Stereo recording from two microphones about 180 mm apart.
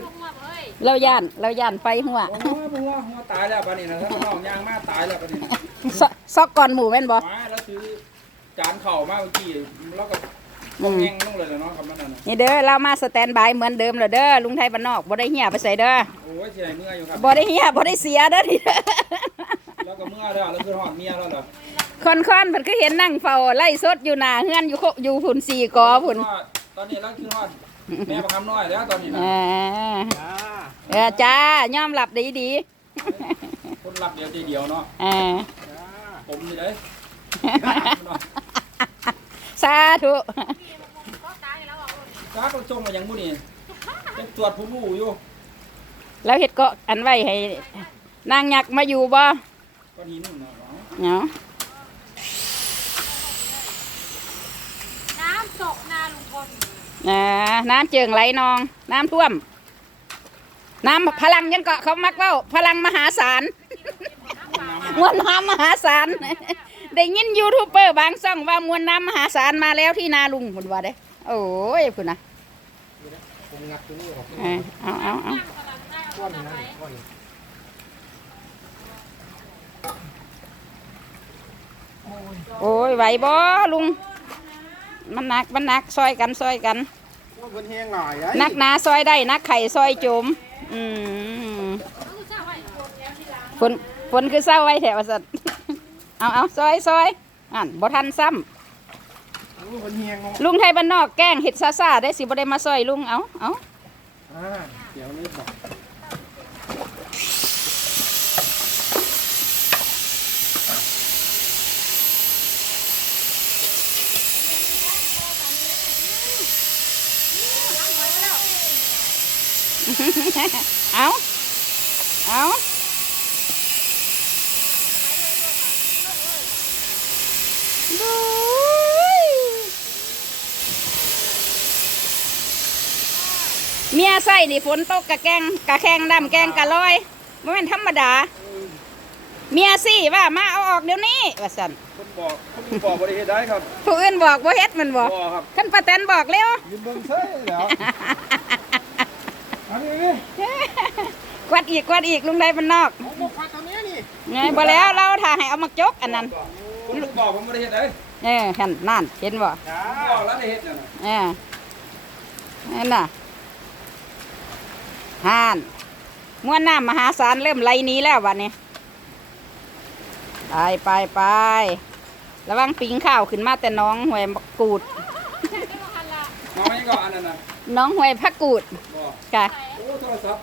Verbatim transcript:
เราย่านเราย่านไฟหัวหัวหัวหัวตายแล้วปะนี่นะถ้าน้องยางมาตายแล้วปะนี่นะซอกก่อนหมูแม่นบ่มาแล้วซื้อจานเข่ามาเมื่อกี้แล้วก็แห้งต้องเลยเนาะครับนั่นน่ะนี่เด้อเรามาสแตนบายเหมือนเดิมเลยเด้อลุงไทยบ้านนอกบ่ได้เหี้ยไปใส่เด้อโอ้ยเสียเมื่ออยู่ครับบ่ได้เหี้ยบ่ได้เสียเด้อนี่แล้วก็เมื่อเด้อแล้วคือหอดเมียแล้วเหรอค่อนๆมันก็เห็นนั่งเฝ้าไล่สดอยู่หน้าเฮือนอยู่อยู่ฝุ่นสี่กอฝุ่นตอนนี้เราคือหอดแม่ประคำน้อยแล้วตอนนี้นะเออจ้ายอมหลับดีดีคนหลับเดียวเดียวเนาะผมนี่เลยสาธุจ้าก็จงมาอย่างบุนี่เป็นตรวจผู้รู้อยู่แล้วเห็ดก็อันไว้ให้นางยักษ์มาอยู่บ่ก็หินเนาะน้ำตกนาลุงพลน้ำเจิ่งไหลนองน้ำท่วมน้ำพลังยังเกาะเขามักว่าพลังมหาศาลมวลน้ำมหาศาลได้ยินยูทูบเบอร์บางช่องว่ามวลน้ำมหาศาลมาแล้วที่นาลุงคุณว่าได้โอ้ยคุณนะเอาเอาเอาโอ้ยไหวบ่ลุงมันหนักมันหนักซอยกันซอยกันนักหนาซอยได้นักไข่ซอยโจมอืมฝนฝนคือเศร้าไว้แถวสัตว์เอาเอาซอยซอยอ่านบ่ทันซ้ำลุงไทยบ้านนอกแกล้งเห็ดซาซาได้สิบ่ได้มาซอยลุงเอาเอาเดี๋ยวนี้บอกเอาเอาเมียใส่นี่ฝนตกกะแกงกะแข้งดำแกงกะลอยไม่เป็นธรรมดาเมียสิว่ามาเอาออกเดี๋ยวนี้ว่าสั่นคนบอกคนบอกบริเหตุได้ครับผู้อื่นบอกว่าเฮ็ดมันบอกขั้นป้าแตนบอกเร็วยืนเบิ่งใช่แล้วกวาดอีกกวาดอีกลุงไทยบ้านนอกไงบ่แล้วเราถ่ายให้เอามาจกอันนั้นลุงบอกผมบริเหตุได้เออเห็นนั่นเห็นบ่บอกแล้วได้เฮ็ดนั่นเออนั่นน่ะห่านมวลน้ำมหาศาลเริ่มไหลนี้แล้ววันนี้ไปไปไประวังปิงข้าวขึ้นมาแต่น้องหวยกูดน้องไม่ก็อันนั้นนะน้องหวยพักกูดค่ะ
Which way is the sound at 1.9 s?
20° left (ahead or behind).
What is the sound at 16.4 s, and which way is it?
Speech, 60° right (ahead or behind).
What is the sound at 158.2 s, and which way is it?
Speech, 5° left (ahead or behind).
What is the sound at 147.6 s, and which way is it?
Duck, 5° left (ahead or behind).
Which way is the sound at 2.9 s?
50° right (ahead or behind).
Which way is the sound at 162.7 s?
5° left (ahead or behind).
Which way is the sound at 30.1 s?
5° right (ahead or behind).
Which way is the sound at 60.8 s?
Centre (ahead or behind).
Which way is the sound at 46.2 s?
10° left (ahead or behind).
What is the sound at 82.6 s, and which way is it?
Speech, centre (ahead or behind).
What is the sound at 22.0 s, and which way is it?
Speech, 15° left (ahead or behind).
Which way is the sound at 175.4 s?
5° left (ahead or behind).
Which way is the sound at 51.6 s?
Centre (ahead or behind).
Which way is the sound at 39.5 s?
10° left (ahead or behind).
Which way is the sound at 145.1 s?
10° right (ahead or behind).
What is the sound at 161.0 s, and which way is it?
Speech, 5° left (ahead or behind).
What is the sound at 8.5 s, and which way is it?
Speech, 40° right (ahead or behind).